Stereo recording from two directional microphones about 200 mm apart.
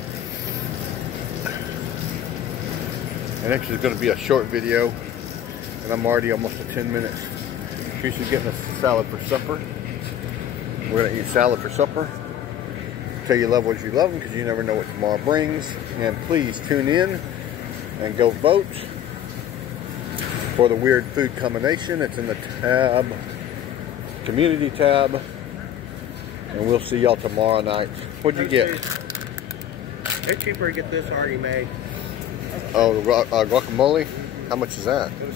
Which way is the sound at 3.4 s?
5° right (ahead or behind).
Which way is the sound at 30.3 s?
55° right (ahead or behind).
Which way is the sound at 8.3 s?
15° right (ahead or behind).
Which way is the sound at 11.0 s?
35° right (ahead or behind).